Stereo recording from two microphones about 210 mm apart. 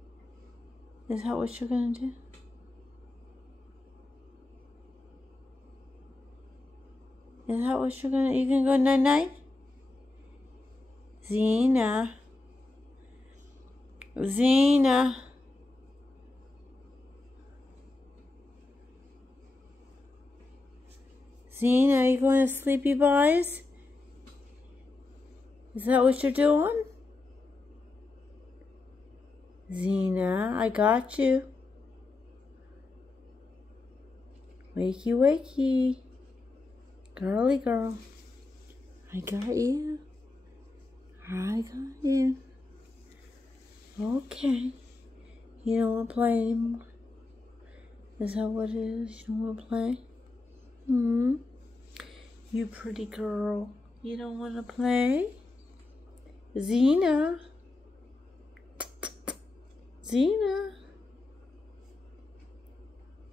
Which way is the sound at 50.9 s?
10° right (ahead or behind).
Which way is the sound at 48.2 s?
5° right (ahead or behind).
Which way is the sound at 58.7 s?
5° right (ahead or behind).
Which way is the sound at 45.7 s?
10° right (ahead or behind).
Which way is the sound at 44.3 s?
5° right (ahead or behind).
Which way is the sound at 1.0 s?
5° right (ahead or behind).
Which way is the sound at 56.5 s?
5° right (ahead or behind).